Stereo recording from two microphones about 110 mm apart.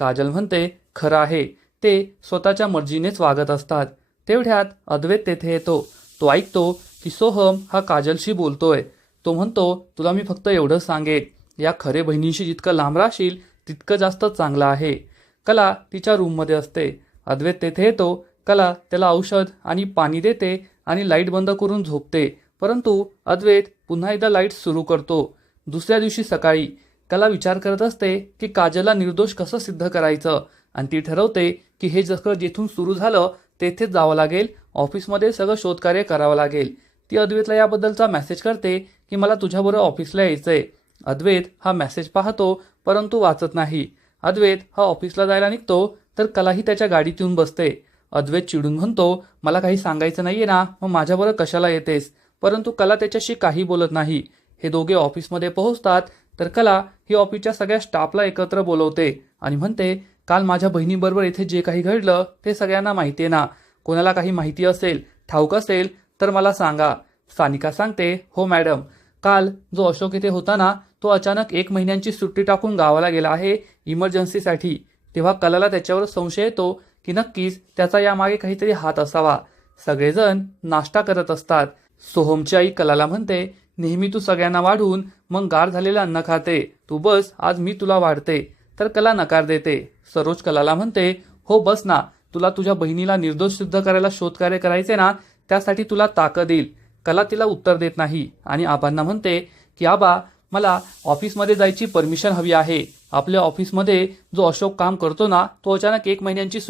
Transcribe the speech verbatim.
काजल म्हणते, खरं आहे, ते स्वतःच्या मर्जीनेच वागत असतात. तेवढ्यात अद्वैत तेथे येतो. तो ऐकतो की सोहम हा काजलशी बोलतोय. तो म्हणतो, तुला मी फक्त एवढंच सांगेन, या खरे बहिणीशी जितकं लांब राहशील तितकं जास्त चांगलं आहे. कला तिच्या रूममध्ये असते. अद्वैत तेथे येतो. कला त्याला औषध आणि पाणी देते आणि लाईट बंद करून झोपते. परंतु अद्वैत पुन्हा एकदा लाईट सुरू करतो. दुसऱ्या दिवशी सकाळी कला विचार करत असते की काजलला निर्दोष कसं सिद्ध करायचं, आणि ती ठरवते की हे जसं जिथून सुरू झालं तेथेच जावं लागेल, ऑफिसमध्ये सगळं शोधकार्य करावं लागेल. ती अद्वैतला याबद्दलचा मेसेज करते की मला तुझ्याबरोबर ऑफिसला यायचंय. अद्वैत हा मेसेज पाहतो परंतु वाचत नाही. अद्वैत हा ऑफिसला जायला निघतो तर कलाही त्याच्या गाडीत येऊन बसते. अद्वैत चिडून म्हणतो, मला काही सांगायचं नाहीये ना, मग माझ्याबरोबर कशाला येतेस? परंतु कला त्याच्याशी काही बोलत नाही. हे दोघे ऑफिसमध्ये पोहोचतात तर कला ही ऑफिसच्या सगळ्या स्टाफला एकत्र बोलवते आणि म्हणते, काल माझ्या बहिणीबरोबर इथे जे काही घडलं ते सगळ्यांना माहिती आहे ना. कोणाला काही माहिती असेल, ठाऊक असेल तर मला सांगा. सानिका सांगते, हो मॅडम, काल जो अशोक इथे होता ना, तो अचानक एक महिन्यांची सुट्टी टाकून गावाला गेला आहे इमर्जन्सीसाठी. तेव्हा कलाला त्याच्यावर संशय येतो की नक्कीच त्याचा यामागे काहीतरी हात असावा. सगळेजण नाश्ता करत असतात. सोहमची आई कलाला म्हणते, नेहमी तू सगळ्यांना वाढून मग गार झालेलं अन्न खाते, तू बस, आज मी तुला वाढते. तर कला नकार देते. सरोज कलाला म्हणते, हो बस ना, तुला तुझ्या बहिणीला निर्दोष सिद्ध करायला शोधकार्य करायचे ना, त्यासाठी तुला ताकद येईल. कला तिला उत्तर देत नाही आणि आबांना म्हणते की आबा, मला ऑफिसमध्ये जायची परमिशन हवी आहे. आपल्या ऑफिसमध्ये जो अशोक काम करतो ना, तो अचानक एक महिन्यांची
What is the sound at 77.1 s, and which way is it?
Speech, 30° left (ahead or behind).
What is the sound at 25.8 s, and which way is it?
Speech, 35° left (ahead or behind).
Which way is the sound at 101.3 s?
35° left (ahead or behind).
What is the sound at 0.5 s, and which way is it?
Speech, 10° right (ahead or behind).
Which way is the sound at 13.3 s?
30° left (ahead or behind).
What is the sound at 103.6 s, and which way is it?
A man's voice, 45° left (ahead or behind).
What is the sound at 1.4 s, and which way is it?
A woman's voice, 30° left (ahead or behind).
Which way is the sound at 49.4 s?
40° left (ahead or behind).